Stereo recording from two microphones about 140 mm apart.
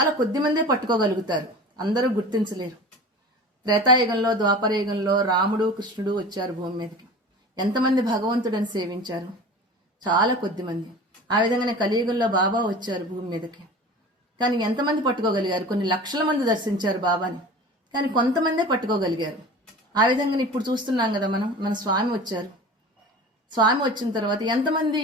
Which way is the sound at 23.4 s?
30° right (ahead or behind).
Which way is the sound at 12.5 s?
30° right (ahead or behind).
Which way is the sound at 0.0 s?
30° right (ahead or behind).